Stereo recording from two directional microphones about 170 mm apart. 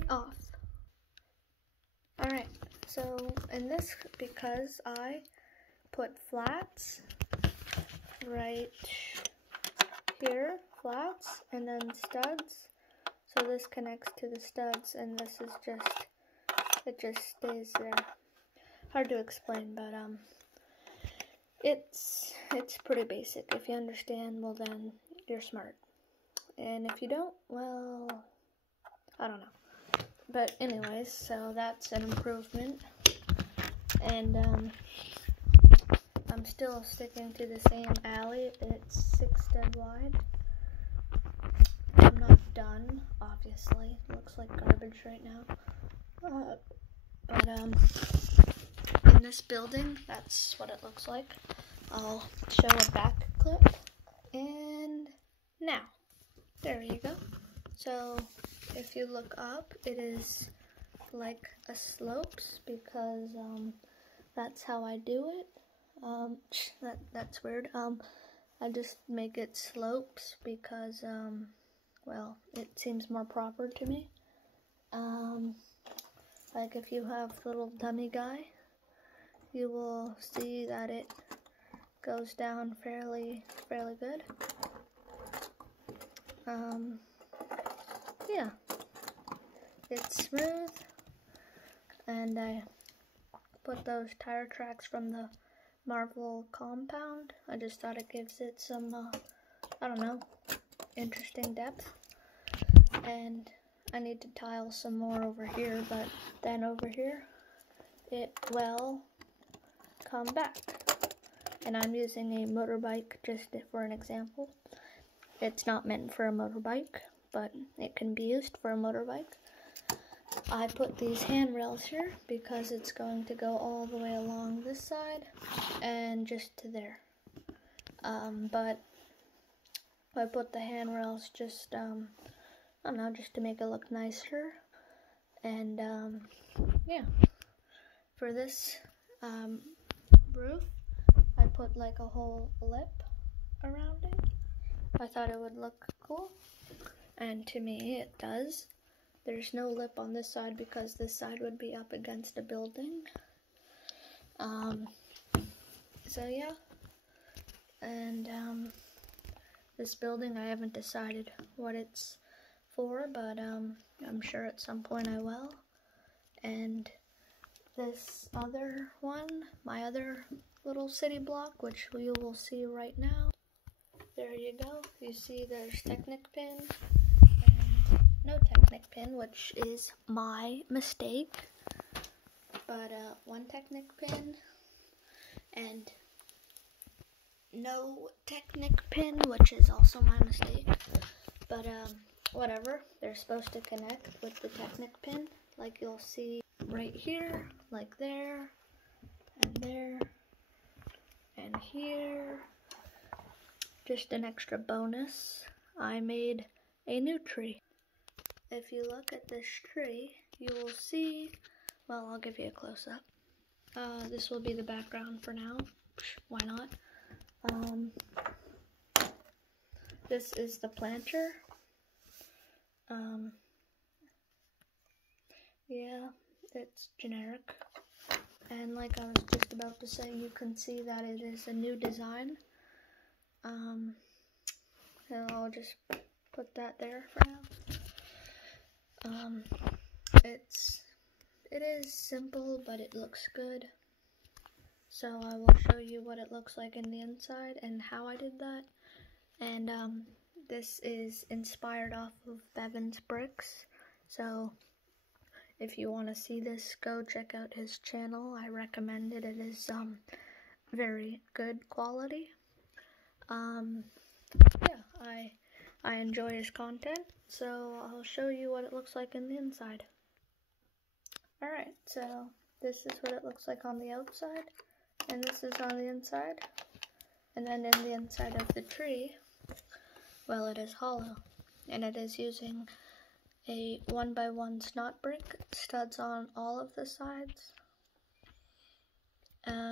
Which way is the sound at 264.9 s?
10° left (ahead or behind).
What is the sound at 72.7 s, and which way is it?
Speech, 15° right (ahead or behind).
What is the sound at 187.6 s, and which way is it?
Speech, 45° right (ahead or behind).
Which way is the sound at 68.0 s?
30° right (ahead or behind).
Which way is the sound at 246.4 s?
15° left (ahead or behind).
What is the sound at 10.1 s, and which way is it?
Speech, 10° left (ahead or behind).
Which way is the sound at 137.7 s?
Centre (ahead or behind).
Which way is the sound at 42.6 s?
25° right (ahead or behind).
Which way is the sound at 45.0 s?
20° right (ahead or behind).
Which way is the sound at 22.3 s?
10° left (ahead or behind).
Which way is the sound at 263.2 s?
15° left (ahead or behind).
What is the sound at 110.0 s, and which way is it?
Speech, 10° left (ahead or behind).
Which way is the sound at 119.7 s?
90° right.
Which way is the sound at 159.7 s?
10° right (ahead or behind).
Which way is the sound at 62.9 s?
25° right (ahead or behind).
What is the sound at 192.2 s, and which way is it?
Speech, 5° left (ahead or behind).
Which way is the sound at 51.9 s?
20° right (ahead or behind).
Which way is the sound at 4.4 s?
10° left (ahead or behind).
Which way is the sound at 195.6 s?
10° left (ahead or behind).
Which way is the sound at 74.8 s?
50° right (ahead or behind).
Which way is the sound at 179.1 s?
5° left (ahead or behind).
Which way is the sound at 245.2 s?
20° left (ahead or behind).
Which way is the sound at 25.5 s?
20° left (ahead or behind).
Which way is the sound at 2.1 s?
Centre (ahead or behind).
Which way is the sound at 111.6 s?
5° left (ahead or behind).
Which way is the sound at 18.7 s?
5° left (ahead or behind).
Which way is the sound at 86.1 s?
Centre (ahead or behind).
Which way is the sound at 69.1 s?
Centre (ahead or behind).